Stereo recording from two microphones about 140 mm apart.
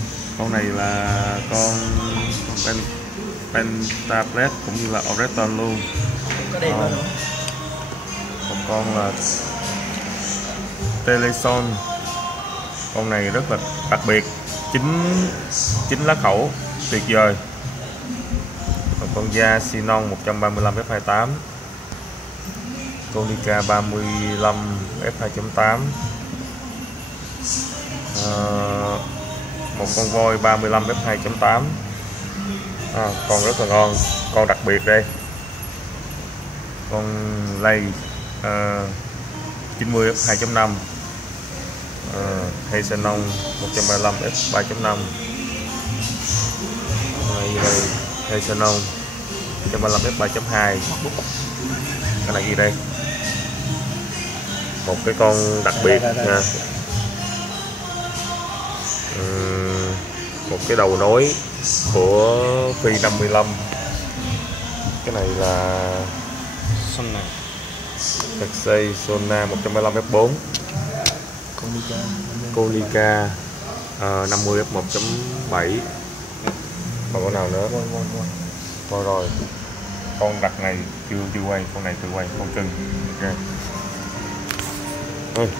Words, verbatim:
Con này là con pen, Pentaplet cũng như là Oreton luôn. Còn một con là Teleson. Con này rất là đặc biệt, chín chín lá khẩu tuyệt vời. Còn con da Sinon một trăm ba mươi lăm F hai mươi tám, Konica ba mươi lăm F hai chấm tám, à, một con voi ba mươi lăm F hai chấm tám. À, con rất là ngon. Con đặc biệt đây, con Lay uh, chín mươi F hai chấm năm, uh, Hazenon một trăm ba mươi lăm F ba chấm năm, đây đây Hazenon một trăm ba mươi lăm F ba chấm hai. Cái này gì đây? Một cái con đặc biệt nha. Uhm, một cái đầu nối của Phi năm mươi lăm. Cái này là Sona Taxi Sona một trăm ba mươi lăm F bốn, Konica uh, năm mươi F một chấm bảy. Còn con nào nữa? Thôi rồi, con đặt này chưa chưa quay, con này tự quay, con cưng. Ok.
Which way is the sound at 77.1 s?
15° left (ahead or behind).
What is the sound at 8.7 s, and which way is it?
Speech, centre (ahead or behind).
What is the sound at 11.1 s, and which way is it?
Speech, 10° left (ahead or behind).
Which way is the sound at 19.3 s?
10° left (ahead or behind).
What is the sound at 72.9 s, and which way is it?
Speech, 15° left (ahead or behind).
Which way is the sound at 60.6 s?
10° left (ahead or behind).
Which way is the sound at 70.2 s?
20° left (ahead or behind).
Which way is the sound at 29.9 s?
15° left (ahead or behind).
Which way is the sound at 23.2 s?
5° left (ahead or behind).